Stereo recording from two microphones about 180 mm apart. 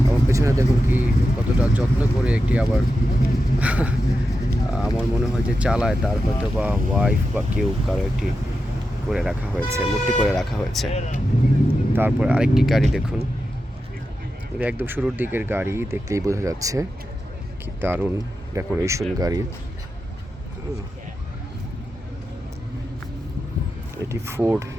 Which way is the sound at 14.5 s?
10° right (ahead or behind).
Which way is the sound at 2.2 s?
5° right (ahead or behind).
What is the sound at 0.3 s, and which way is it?
Speech, 15° right (ahead or behind).